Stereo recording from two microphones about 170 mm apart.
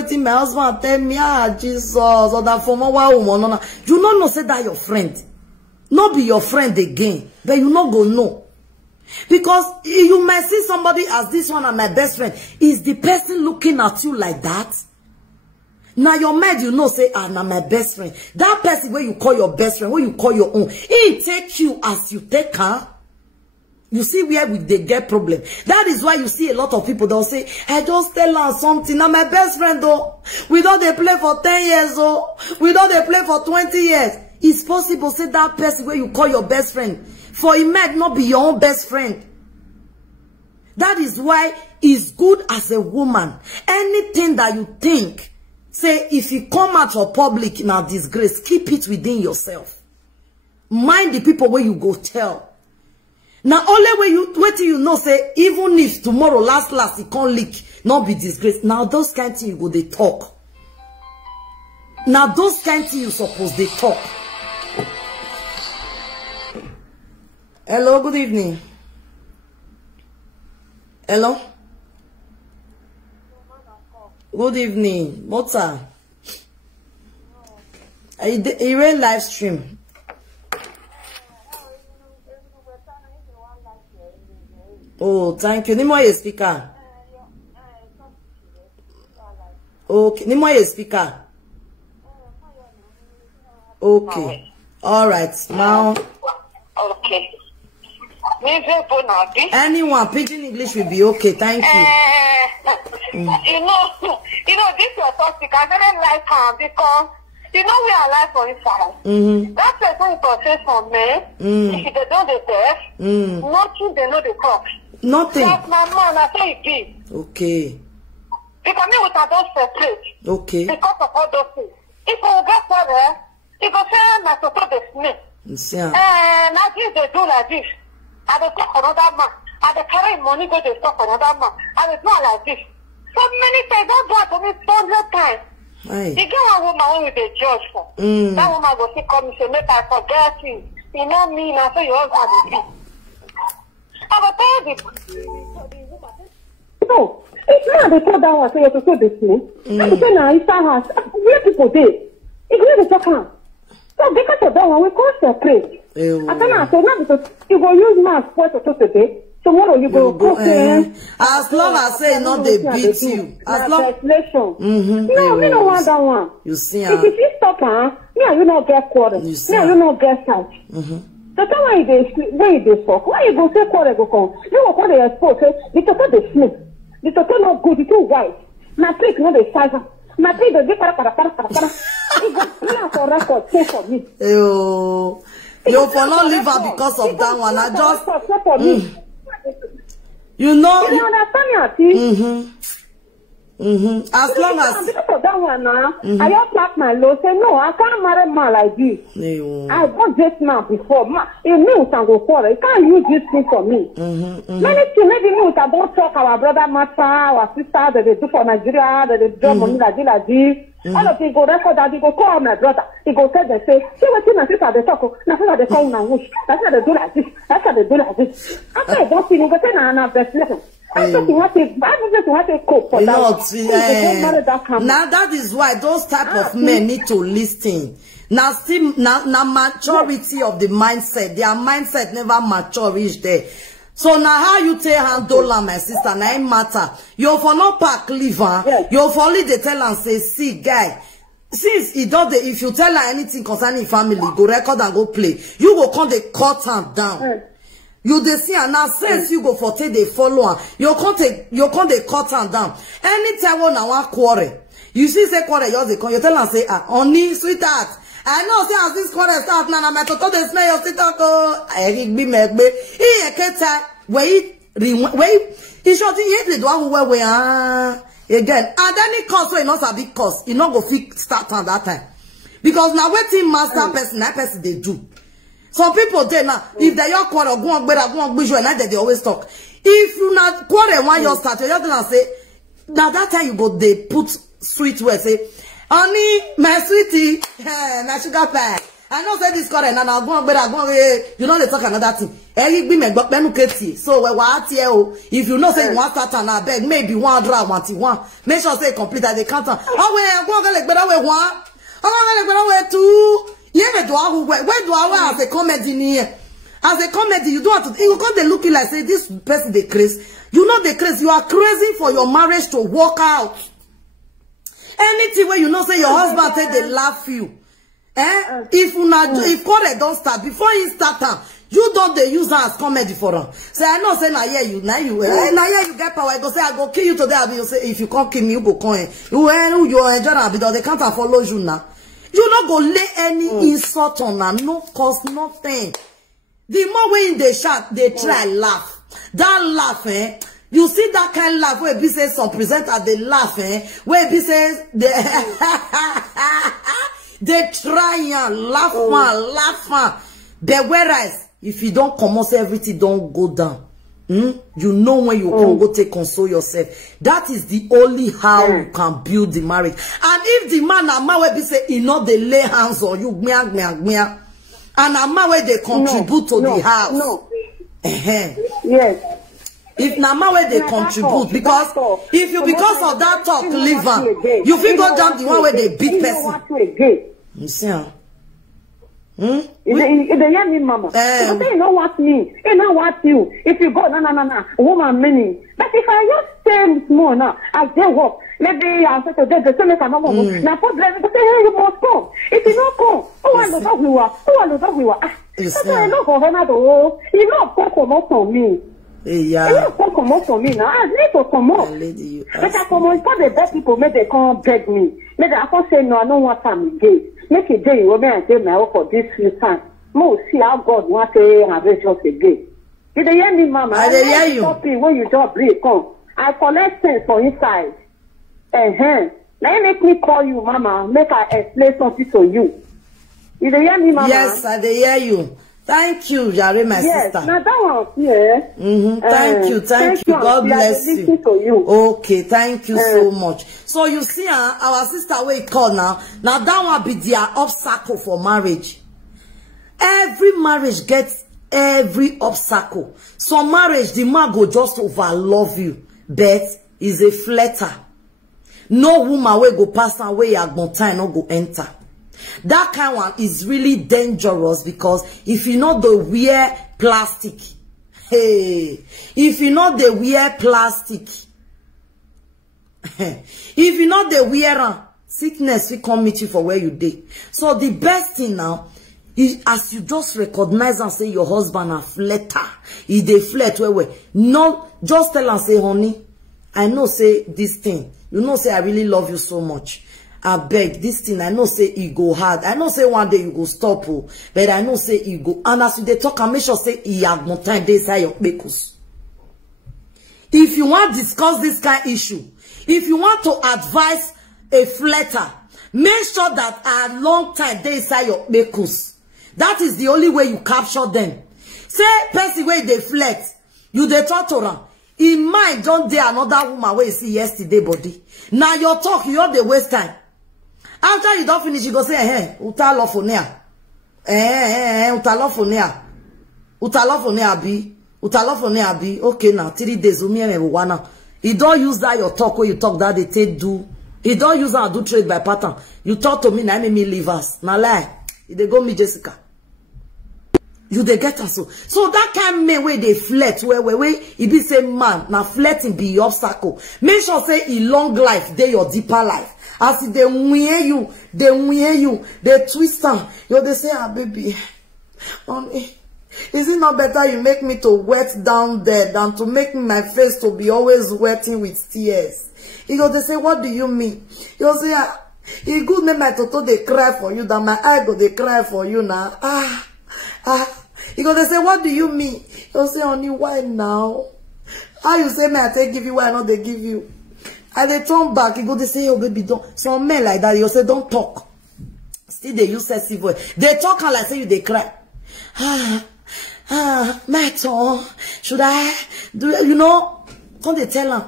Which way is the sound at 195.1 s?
25° left (ahead or behind).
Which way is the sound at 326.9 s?
20° right (ahead or behind).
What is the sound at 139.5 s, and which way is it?
A woman's voice, 35° left (ahead or behind).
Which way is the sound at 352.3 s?
40° right (ahead or behind).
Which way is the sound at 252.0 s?
35° right (ahead or behind).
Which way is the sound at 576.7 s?
20° right (ahead or behind).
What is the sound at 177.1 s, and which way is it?
A woman's voice, 25° left (ahead or behind).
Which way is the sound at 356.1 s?
40° right (ahead or behind).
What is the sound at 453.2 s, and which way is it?
Speech, 35° right (ahead or behind).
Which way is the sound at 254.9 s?
20° right (ahead or behind).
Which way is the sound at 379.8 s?
20° left (ahead or behind).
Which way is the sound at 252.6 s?
20° right (ahead or behind).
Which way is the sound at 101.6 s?
35° left (ahead or behind).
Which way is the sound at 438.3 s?
15° right (ahead or behind).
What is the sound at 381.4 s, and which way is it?
A woman's voice, 35° left (ahead or behind).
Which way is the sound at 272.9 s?
35° right (ahead or behind).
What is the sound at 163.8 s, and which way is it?
Speech, 30° left (ahead or behind).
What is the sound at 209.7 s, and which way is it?
A woman's voice, 25° left (ahead or behind).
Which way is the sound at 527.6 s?
20° right (ahead or behind).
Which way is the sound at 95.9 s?
35° left (ahead or behind).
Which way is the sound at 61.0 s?
35° left (ahead or behind).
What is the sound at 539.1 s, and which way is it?
Speech, 15° right (ahead or behind).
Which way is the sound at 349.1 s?
30° right (ahead or behind).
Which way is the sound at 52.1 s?
25° right (ahead or behind).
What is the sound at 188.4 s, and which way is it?
Speech, 35° left (ahead or behind).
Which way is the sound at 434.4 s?
35° right (ahead or behind).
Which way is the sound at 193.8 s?
40° right (ahead or behind).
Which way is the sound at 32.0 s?
35° right (ahead or behind).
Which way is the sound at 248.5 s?
25° right (ahead or behind).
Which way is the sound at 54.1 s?
20° right (ahead or behind).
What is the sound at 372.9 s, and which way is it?
Speech, 40° right (ahead or behind).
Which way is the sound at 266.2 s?
15° right (ahead or behind).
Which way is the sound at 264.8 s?
20° right (ahead or behind).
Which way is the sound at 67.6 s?
30° right (ahead or behind).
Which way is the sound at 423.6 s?
25° left (ahead or behind).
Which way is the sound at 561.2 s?
30° right (ahead or behind).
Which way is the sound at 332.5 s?
35° right (ahead or behind).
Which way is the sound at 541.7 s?
15° right (ahead or behind).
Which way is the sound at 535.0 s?
20° right (ahead or behind).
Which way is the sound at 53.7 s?
35° right (ahead or behind).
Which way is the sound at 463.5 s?
40° right (ahead or behind).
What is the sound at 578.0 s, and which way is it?
Speech, 20° right (ahead or behind).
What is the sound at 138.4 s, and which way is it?
Speech, 35° left (ahead or behind).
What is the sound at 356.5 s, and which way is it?
Speech, 20° right (ahead or behind).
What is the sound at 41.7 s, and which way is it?
A woman's voice, 40° right (ahead or behind).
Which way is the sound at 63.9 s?
35° left (ahead or behind).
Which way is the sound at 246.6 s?
30° right (ahead or behind).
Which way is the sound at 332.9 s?
20° right (ahead or behind).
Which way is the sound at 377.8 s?
20° right (ahead or behind).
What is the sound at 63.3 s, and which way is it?
Speech, 35° left (ahead or behind).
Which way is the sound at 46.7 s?
40° right (ahead or behind).